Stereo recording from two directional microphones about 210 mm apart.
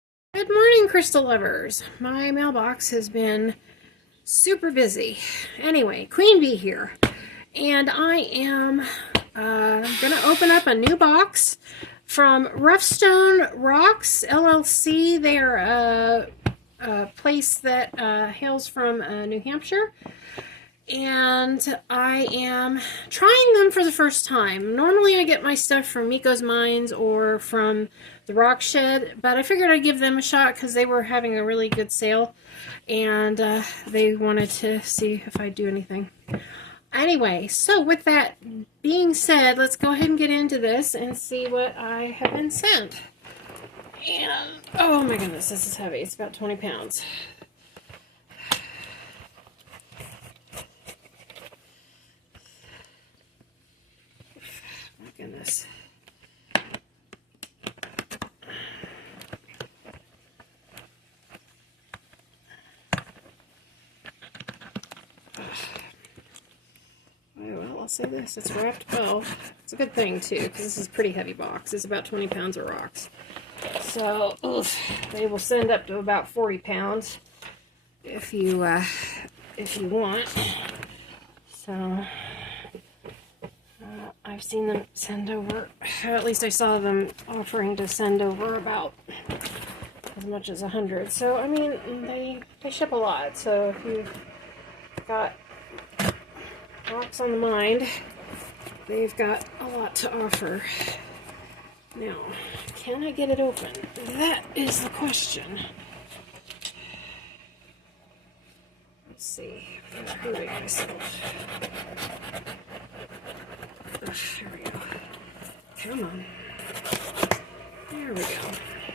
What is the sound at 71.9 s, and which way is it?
Speech, 50° left (ahead or behind).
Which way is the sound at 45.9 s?
35° left (ahead or behind).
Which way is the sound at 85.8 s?
40° left (ahead or behind).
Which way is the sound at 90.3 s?
30° left (ahead or behind).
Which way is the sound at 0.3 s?
55° left (ahead or behind).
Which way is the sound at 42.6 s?
45° left (ahead or behind).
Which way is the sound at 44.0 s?
45° left (ahead or behind).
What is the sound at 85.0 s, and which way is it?
Speech, 10° left (ahead or behind).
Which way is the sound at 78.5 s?
55° left (ahead or behind).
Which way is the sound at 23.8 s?
60° left (ahead or behind).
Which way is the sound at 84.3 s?
Centre (ahead or behind).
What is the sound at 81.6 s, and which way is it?
Speech, 10° left (ahead or behind).